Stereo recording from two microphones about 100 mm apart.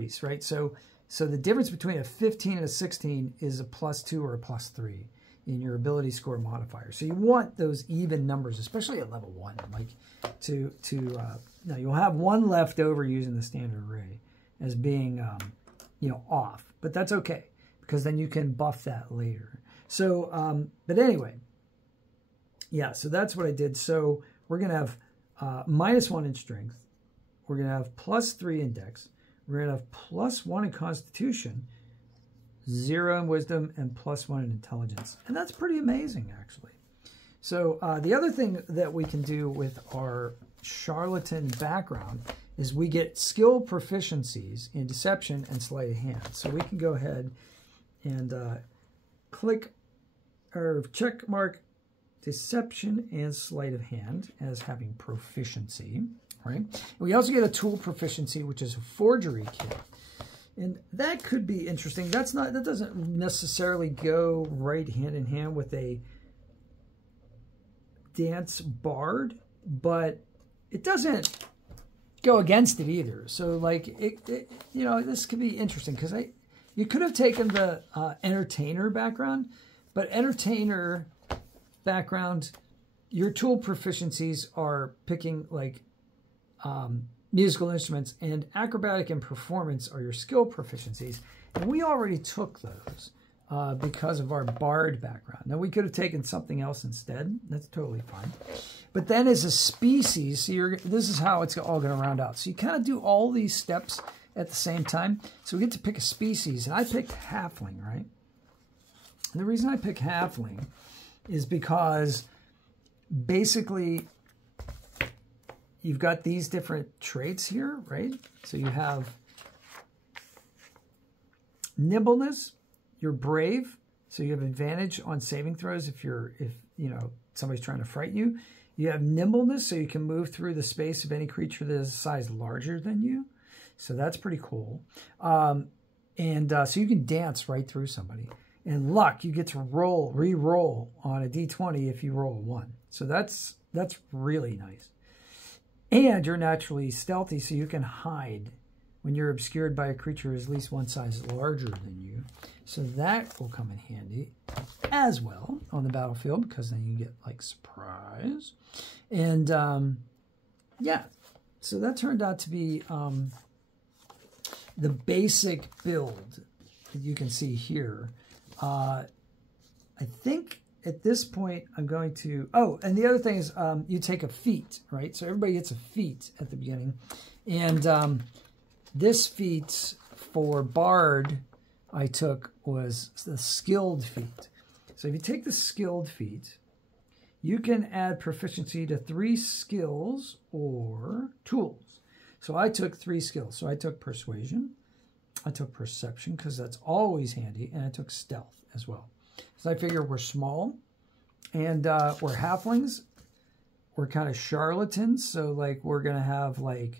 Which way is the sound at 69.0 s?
20° right (ahead or behind).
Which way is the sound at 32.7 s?
30° right (ahead or behind).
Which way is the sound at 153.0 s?
65° right (ahead or behind).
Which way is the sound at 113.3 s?
30° right (ahead or behind).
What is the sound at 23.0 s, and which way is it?
Speech, 20° right (ahead or behind).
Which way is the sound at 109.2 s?
25° right (ahead or behind).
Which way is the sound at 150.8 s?
55° right (ahead or behind).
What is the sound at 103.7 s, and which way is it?
Speech, 40° right (ahead or behind).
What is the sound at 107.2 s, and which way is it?
Speech, 25° right (ahead or behind).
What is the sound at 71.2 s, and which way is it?
Speech, 85° right.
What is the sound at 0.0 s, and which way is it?
Speech, 35° right (ahead or behind).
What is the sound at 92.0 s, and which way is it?
Speech, 40° right (ahead or behind).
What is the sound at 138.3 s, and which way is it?
Speech, 15° right (ahead or behind).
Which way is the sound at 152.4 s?
65° right (ahead or behind).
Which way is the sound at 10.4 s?
30° right (ahead or behind).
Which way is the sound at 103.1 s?
85° right.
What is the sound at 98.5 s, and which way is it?
Speech, 45° right (ahead or behind).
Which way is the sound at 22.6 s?
20° right (ahead or behind).